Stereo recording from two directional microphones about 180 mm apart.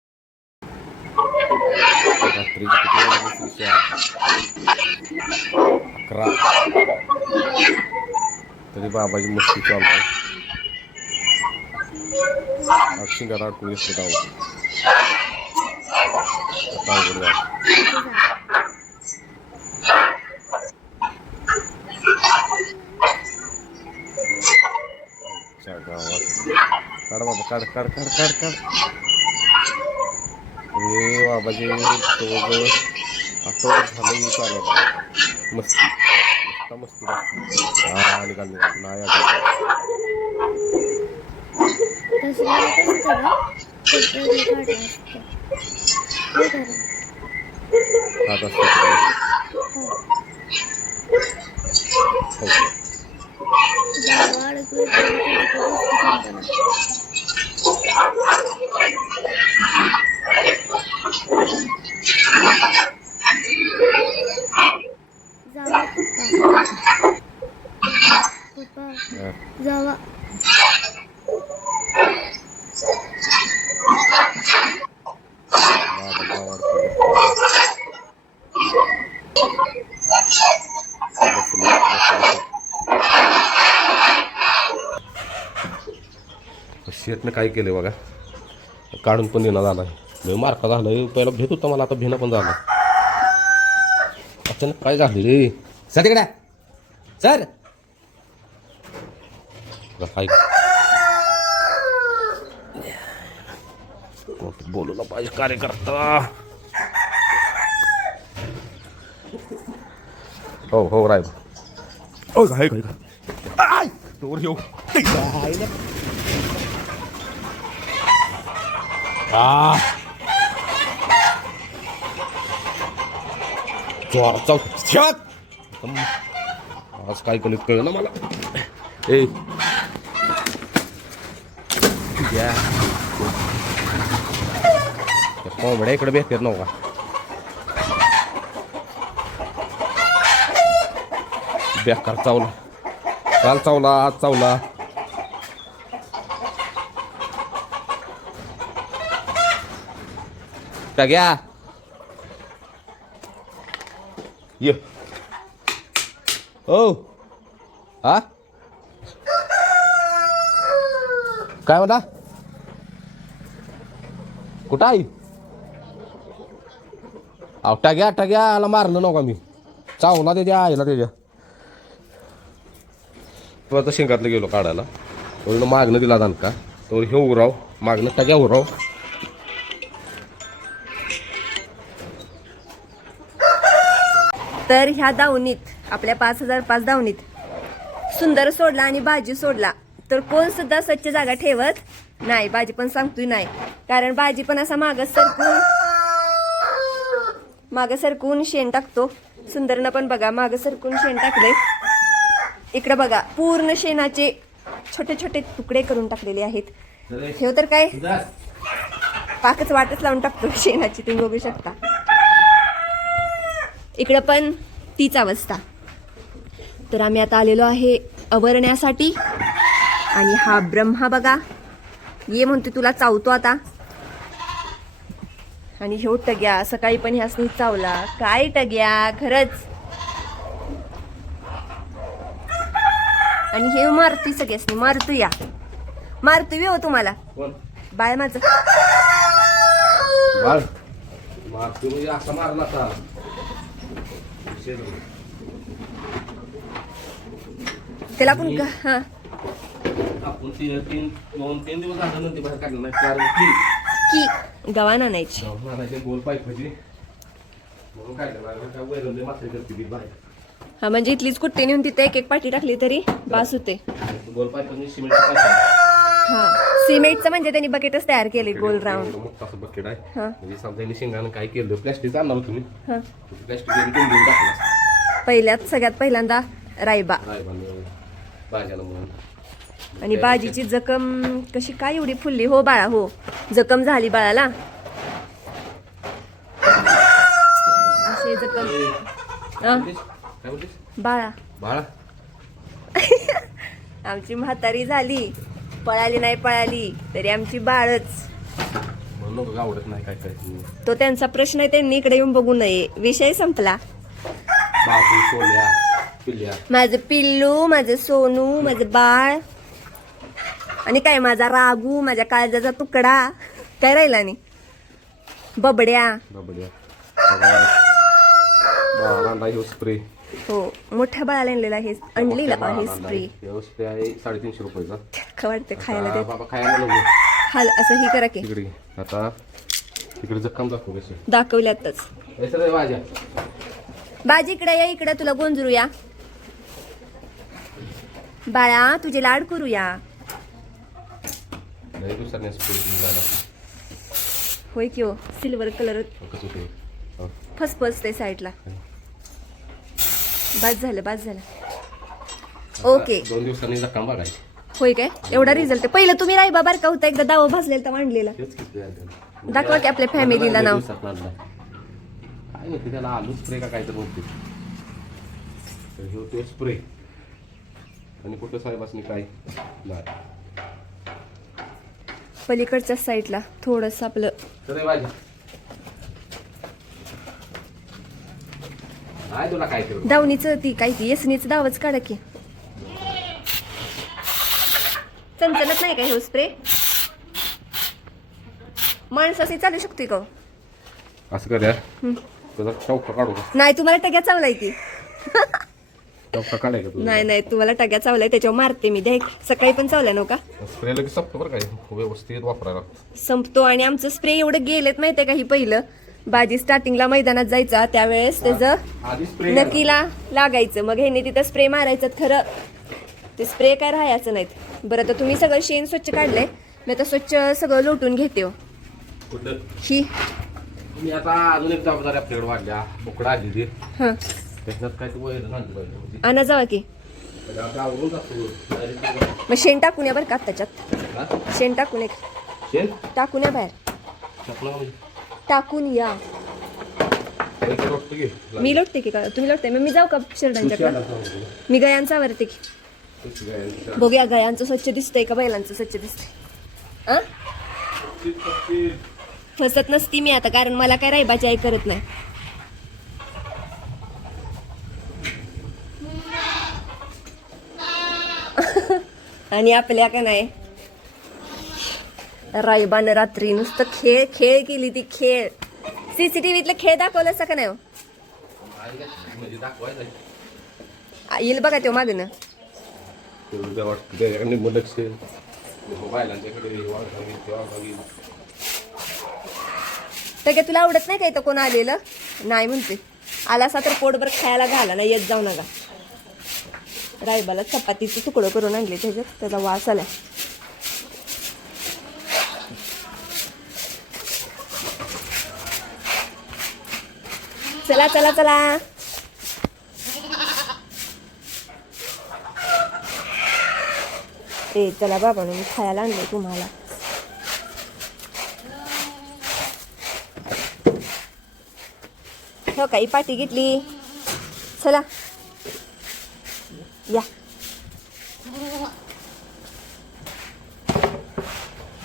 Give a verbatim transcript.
रात्रीचे किती वाजले? अकरा. तरी बाबाची मस्ती चालू आहे. अक्षी घरा अडकून घेतलं जाऊ आता अवघड जाऊ. काढ बाबा काढ काढ काढ काढ काढ. हे बाबाचे जवळजवळ आठवडा झालं मी चालू आहे मस्ती नुसता मस्ती का हा निघाल निघाल नाही खात जावा शेतनं काय केलं बघा काढून पण देणं झाला आहे मार्का झालं पहिला भेट होता मला आता भेणं पण झालं अचानक काय झालं रे सर तिकडे सर काय बोलूला पाहिजे कार्यकर्ता हो हो राय ओ काय काय तोर येऊ आ जोर चल छत आज काय कळत कळलं ना मला ए या कोंबड्या इकडे भेटत नव्हता बेकार चावला काल चावला आज चावला टाक्या ये ओ हा काय म्हणता कुठं आहे अहो टाक्या टाक्या आला मारलं नव्हता मी चावला त्याच्या आईला त्याच्या आता शेंगातलं गेलो काढायला म्हणून मागणं दिला दणका तर हे उराव मागणं टाक्या उराव तर ह्या दावणीत आपल्या पाच हजार पाच दावणीत सुंदर सोडला आणि बाजी सोडला तर कोण सुद्धा स्वच्छ जागा ठेवत नाही. बाजी पण सांगतोय नाही कारण बाजी पण असा माग सरकून माग सरकून शेण टाकतो. सुंदरनं पण बघा माग सरकून शेण टाकले. इकडे बघा पूर्ण शेणाचे छोटे छोटे तुकडे करून टाकलेले आहेत. हे तर काय पाकच वाटच लावून टाकतो शेणाची तुम्ही बघू शकता. इकडं पण तीच अवस्था. तर आम्ही आता आलेलो आहे अवरण्यासाठी आणि हा ब्रह्मा बघा ये म्हणतो तुला चावतो आता आणि हे टग्या सकाळी पण ह्यासनी चावला काय टग्या खरंच आणि हे मारतोय सगळ्यासनी मारतोय या मारतोय हो तुम्हाला बाय माझं मारतोय असं मारला का त्याला पण हा आपण तीन दोन तीन दिवस झाल्यानंतर बाहेर काढलं नाही कारण की की गव्हाण आणायची गोल पाईप म्हणून काय वैरण मात्र करते बाहेर हा म्हणजे इथलीच कुट्टी नेऊन तिथे एक एक पाठी टाकली तरी बास होते. गोल पाईप सिमेंट हा सिमेंटचं म्हणजे त्यांनी बकेटच तयार केले गोल राऊंड मोठं बकेट आहे. म्हणजे समजा शेंगानं काय केलं प्लॅस्टिक आणणार तुम्ही प्लॅस्टिक टाकलं पहिल्यात सगळ्यात पहिल्यांदा रायबा भाज्याला म्हणून. आणि बाजीची जखम कशी काय एवढी फुलली हो बाळा. हो जखम झाली बाळाला. असे जखम बाळा बाळा आमची म्हातारी झाली, पळाली नाही पळाली तरी आमची बाळच. आवडत नाही काय काय तो त्यांचा प्रश्न आहे, त्यांनी इकडे येऊन बघू नये. विषय संपला. माझं पिल्लू, माझं सोनू, माझं बाळ आणि काय माझा रागू, माझ्या काळजाचा तुकडा. काय राहिला नाही. बबड्या बबड्या स्प्रे. हो मोठ्या बाळाला आणलेला हे आणलेला हे स्प्रे. स्प्रे आहे साडेतीनशे रुपयाचा. काय वाटतं खायला ते बाबा खायला हाल असं ही करा की. आता तिकडे जखम दाखव कशी दाखवल्यातच. बाजी इकडे या, इकडे तुला गोंजरूया बाळा, तुझे लाड करूया. होय की हो सिल्वर कलर फसफस ते साईडला. बाद झालं बाद झालं. ओके दोन दिवसांनी जखम बघायची. होय काय एवढा रिझल्ट. पहिलं तुम्ही राई बाबार का होता एकदा दावा भाजलेला तर मांडलेला. दाखवा की आपल्या फॅमिलीला नाव. काय माहिती त्याला आलू स्प्रे का काय तर बोलते. तो स्प्रे आणि कुठं साहेबासनी काय पलीकडच्या साईडला थोडस आपलं दावणीच ती काय ती येसनीच दावच काढा की. चंचलत नाही का हे स्प्रे. माणसाचे चालू शकते का असं करूया. नाही तुम्हाला टग्या चावलाय की. नाही नाही तुम्हाला टग्या चावलाय त्याच्यावर मारते मी. द्या सकाळी पण चावलाय नव्हता व्यवस्थित वापरायला संपतो. आणि आमचं स्प्रे एवढं गेलेत माहितीये का. ही पहिलं बाजी स्टार्टिंगला मैदानात जायचा त्यावेळेस त्याचं नकीला लागायचं. मग ह्याने तिथं स्प्रे मारायचं खरं ते स्प्रे काय राहायचं नाहीत. बरं तर तुम्ही सगळं शेण स्वच्छ काढलंय. मी आता स्वच्छ सगळं लोटून घेते. ही मी आता अजून एक जबाबदारी आपल्याकडे वाढल्या. बोकडा आली हा त्याच्यात काय ते आणा जावा की. मग शेण टाकून या बरं का. त्याच्यात शेण टाकून एक शेण टाकून या बाहेर टाकून या. मी लोटते की का तुम्ही लोटते. मग मी जाऊ का शेरडांच्याकडे. मी गयांचा वरते की. बघूया गायांचं स्वच्छ दिसतंय का बैलांचं स्वच्छ दिसतंय. फसत नसती मी आता कारण मला काय रायबाची आई करत नाही. आणि आपल्या का नाही रायबानं रात्री नुसतं खेळ खेळ केली ती. खेळ सीसीटीव्हीतला खेळ दाखवला का नाही येईल बघा तो मागणं. तर तुला आवडत नाही काय तर कोण आलेलं नाही म्हणते. आलासा तर पोटभर खायला घाला ना येत जाऊ नका. रायबाला चपातीचं तुकडं करून आणले त्याच्यात त्याचा वास आला. चला चला चला ए चला बाबा मी खायला आणले तुम्हाला. हो काही पाटी घेतली. चला या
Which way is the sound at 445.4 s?
15° left (ahead or behind).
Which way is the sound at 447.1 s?
25° left (ahead or behind).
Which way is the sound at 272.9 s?
45° left (ahead or behind).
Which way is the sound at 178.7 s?
35° left (ahead or behind).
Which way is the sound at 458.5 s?
20° left (ahead or behind).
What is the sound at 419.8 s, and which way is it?
A woman's voice, 20° left (ahead or behind).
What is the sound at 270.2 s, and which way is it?
Speech, 15° left (ahead or behind).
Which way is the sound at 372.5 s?
15° left (ahead or behind).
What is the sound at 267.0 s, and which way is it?
Speech, 10° left (ahead or behind).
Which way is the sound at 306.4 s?
20° left (ahead or behind).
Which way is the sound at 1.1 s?
5° right (ahead or behind).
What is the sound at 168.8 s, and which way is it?
A man's voice, 30° left (ahead or behind).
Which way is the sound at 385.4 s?
15° left (ahead or behind).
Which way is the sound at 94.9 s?
45° left (ahead or behind).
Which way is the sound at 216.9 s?
35° left (ahead or behind).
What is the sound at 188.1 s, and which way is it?
A woman's voice, 5° left (ahead or behind).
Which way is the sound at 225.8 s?
15° left (ahead or behind).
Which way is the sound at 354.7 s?
25° left (ahead or behind).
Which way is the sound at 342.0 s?
65° left (ahead or behind).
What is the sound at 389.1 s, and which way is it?
A woman's voice, 15° left (ahead or behind).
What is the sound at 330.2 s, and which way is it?
A woman's voice, 20° left (ahead or behind).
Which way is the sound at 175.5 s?
25° left (ahead or behind).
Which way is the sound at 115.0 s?
45° left (ahead or behind).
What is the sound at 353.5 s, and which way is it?
Speech, 65° left (ahead or behind).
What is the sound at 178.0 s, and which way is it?
A man's voice, 30° left (ahead or behind).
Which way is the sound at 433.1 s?
20° left (ahead or behind).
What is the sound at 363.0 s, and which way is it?
Speech, 15° right (ahead or behind).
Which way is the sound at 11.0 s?
5° right (ahead or behind).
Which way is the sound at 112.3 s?
10° left (ahead or behind).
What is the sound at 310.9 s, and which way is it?
A woman's voice, 15° left (ahead or behind).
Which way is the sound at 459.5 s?
35° left (ahead or behind).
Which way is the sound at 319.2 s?
5° left (ahead or behind).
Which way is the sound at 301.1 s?
35° left (ahead or behind).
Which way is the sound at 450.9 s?
45° left (ahead or behind).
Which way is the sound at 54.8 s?
Centre (ahead or behind).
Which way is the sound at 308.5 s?
40° left (ahead or behind).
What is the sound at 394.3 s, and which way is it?
A woman's voice, 15° left (ahead or behind).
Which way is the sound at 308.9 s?
30° left (ahead or behind).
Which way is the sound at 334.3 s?
15° left (ahead or behind).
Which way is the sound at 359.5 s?
15° left (ahead or behind).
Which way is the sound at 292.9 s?
15° left (ahead or behind).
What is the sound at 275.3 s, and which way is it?
Speech, 15° left (ahead or behind).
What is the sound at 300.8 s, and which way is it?
Speech, 20° left (ahead or behind).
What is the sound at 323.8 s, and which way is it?
A woman's voice, 10° left (ahead or behind).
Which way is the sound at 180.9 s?
60° left (ahead or behind).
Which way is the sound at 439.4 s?
60° left (ahead or behind).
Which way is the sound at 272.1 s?
40° right (ahead or behind).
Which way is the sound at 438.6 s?
40° left (ahead or behind).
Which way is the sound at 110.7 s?
15° left (ahead or behind).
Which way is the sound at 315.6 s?
15° left (ahead or behind).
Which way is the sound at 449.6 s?
40° left (ahead or behind).